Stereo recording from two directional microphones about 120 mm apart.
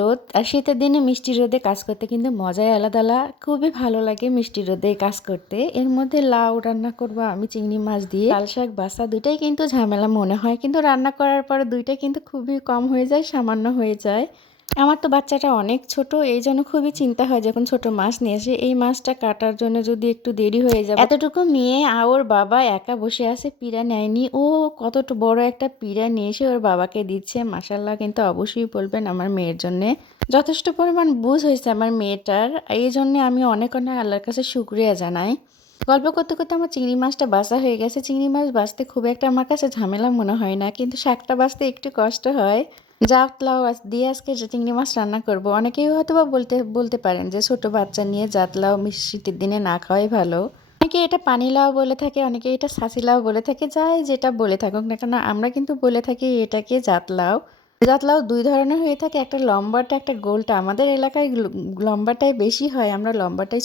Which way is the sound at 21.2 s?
45° left (ahead or behind).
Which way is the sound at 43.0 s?
40° left (ahead or behind).